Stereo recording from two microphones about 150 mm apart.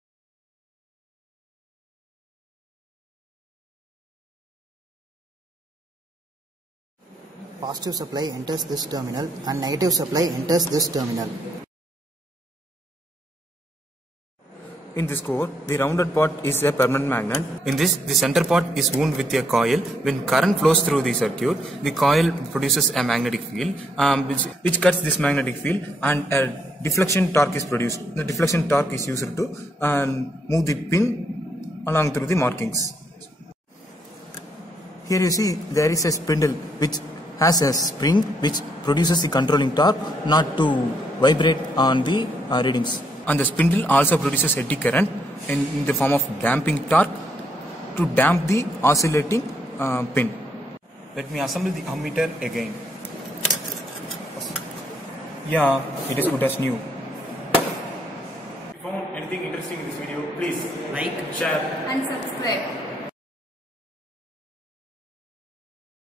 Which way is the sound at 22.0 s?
Centre (ahead or behind).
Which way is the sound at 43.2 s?
10° left (ahead or behind).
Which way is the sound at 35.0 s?
25° left (ahead or behind).